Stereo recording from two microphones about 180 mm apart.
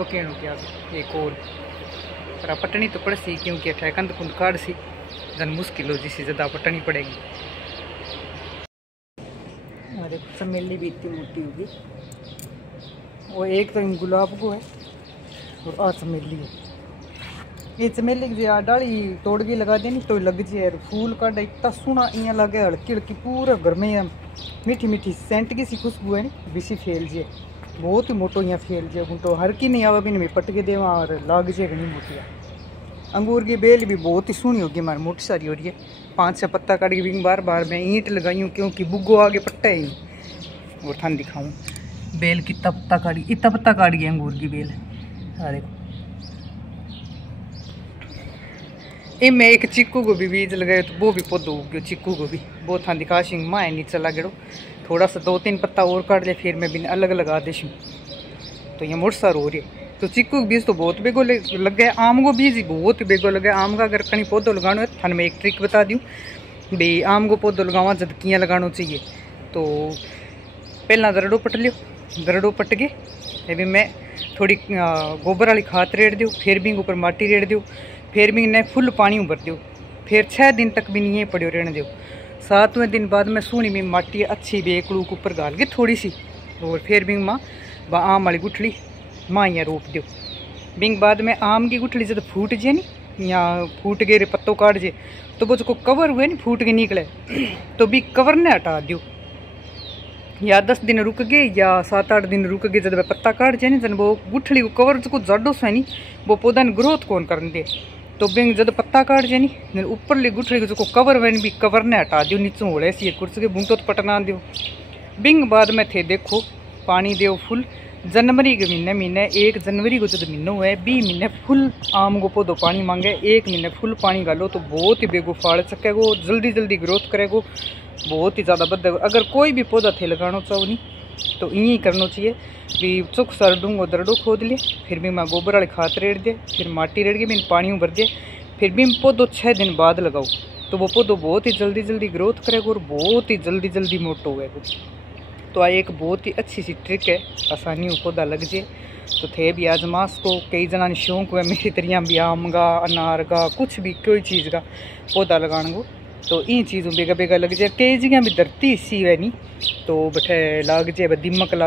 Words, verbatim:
केणु क्या एक और पर पटनी तो पड़ सी क्योंकि ठेकंद कुंद काट सी जन मुश्किल हो जिससे ज़्यादा पटनी पड़ेगी। अरे चमेली भी इतनी मोटी होगी, वो एक तो इन गुलाब को है और आ चमेली है। ये चमेली की डाली तोड़ के लगा देनी तो लग जाए फूल का इतना सोना इं लगे हल्की हल्की पूरा घर में मीठी मीठी सेंट की सी खुशबू है नी बेसी फैल जाए बहुत ही मोटो यहाँ फैल जाए तो हर की नहीं आवा भी नहीं पट के देवा और लाग जाए घनी मोटिया। अंगूर की बेल भी बहुत ही सोहनी होगी हमारी मोटी सारी हो रही है। पाँच छः पत्ता काट के भी बार बार मैं ईंट लगाई हूँ क्योंकि बुग्गो आगे पट्टा है और थान दिखाऊँ बेल कितना पत्ता काट गई इतना पत्ता काट गया अंगूर की बेल। अरे इनमें एक चिक्कू को भी बीज लगाए तो वो भी पौधो उग गयो चिक्कू को भी बहुत थान दिखा सिंह माँ है नीचे लगे थोड़ा सा दो तीन पत्ता और काट ले फिर मैं भी अलग लगा दे तो ये मोट सार हो रही है। तो चिक्कू के बीज तो बहुत बेगो लग गए, आम को बीज ही बहुत बेगो लगे। आम का अगर कहीं पौधो लगाना है थाने मैं एक ट्रिक बता दूँ भाई आम को पौधो लगावा जब किया लगाना चाहिए तो पहला दरड़ो पट लियो, दरड़ो पट के अभी मैं थोड़ी गोबर वाली खाद रेड़ दो, फिर भी ऊपर माटी रेड़ दो, फिर भी इन्हें फुल पानी उबर दो, फिर छः दिन तक भी नहीं पड़ो रहने दो। सातवें दिन बाद मैं सोनी में माटी अच्छी बेकड़ू के ऊपर गाल के थोड़ी सी और फिर भी माँ व आम वाली गुठली माँ यहाँ रोप दो। बिंग बाद में आम की गुठली जब फूट जाए नी या फूट गए पत्तों काट जाए तो वो जो कवर हुए नी फूट के निकले तो भी कवर ने हटा दो या दस दिन रुक गए या सात आठ दिन रुक गए जब पत्ता काट जाए जन वो गुठली को कवर जो जड़ो से नी वो पौधा ने ग्रोथ कौन कर दे तो बिंग जब पत्ता काट जाए नी ऊपर ली गुठली को जो कवर वे भी कवर ने हटा दो नीचों होड़े सी कुर्स के बूंटो तो पटना दो। बिंग बाद में थे देखो पानी दो फुल जनवरी के महीने महीने एक जनवरी को जब महीनों है बी महीने फुल आम को पौधो पानी मांगे एक महीने फुल पानी गालो तो बहुत ही बेगो फाड़ सकेगो जल्दी जल्दी ग्रोथ करेगो बहुत ही ज़्यादा बढ़ेगा। अगर कोई भी पौधा थे लगाना चाहो नहीं तो यही करना चाहिए भी चुक सर डूंगो दरड़ो खोद लिए फिर भी मैं गोबर वाले खाद रेड़ दे फिर माटी रेड़ के भी पानी भर दिए फिर भी पौधो छः दिन बाद लगाओ तो वो पौधो बहुत ही जल्दी जल्दी ग्रोथ करेगा और बहुत ही जल्दी जल्दी मोटो होगा। तो आ एक बहुत ही अच्छी सी ट्रिक है, आसानी हो पौधा लग जाए तो थे भी आजमास को कई जना ने शौक हुआ मेरी तरिया भी आम का अनार का कुछ भी कोई चीज़ का पौधा लगाने को तो इन चीज़ों बेगा बेगा लग जाए। कई जगह भी धरती सी है नहीं तो बठे लाग जाए दीमक लाग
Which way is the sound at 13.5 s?
40° left (ahead or behind).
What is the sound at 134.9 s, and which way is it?
Speech, 10° left (ahead or behind).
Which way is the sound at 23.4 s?
40° left (ahead or behind).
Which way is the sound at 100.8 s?
5° left (ahead or behind).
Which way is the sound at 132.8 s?
5° left (ahead or behind).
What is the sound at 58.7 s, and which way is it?
Speech, centre (ahead or behind).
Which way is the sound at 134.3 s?
5° right (ahead or behind).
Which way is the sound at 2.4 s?
10° right (ahead or behind).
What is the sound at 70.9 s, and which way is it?
Speech, centre (ahead or behind).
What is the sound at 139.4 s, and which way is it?
Speech, 5° left (ahead or behind).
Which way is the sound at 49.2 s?
Centre (ahead or behind).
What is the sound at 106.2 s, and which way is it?
Speech, 5° right (ahead or behind).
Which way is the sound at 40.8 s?
5° left (ahead or behind).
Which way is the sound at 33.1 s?
35° left (ahead or behind).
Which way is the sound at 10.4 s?
20° left (ahead or behind).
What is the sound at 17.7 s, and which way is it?
A woman's voice, 40° left (ahead or behind).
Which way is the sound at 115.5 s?
5° left (ahead or behind).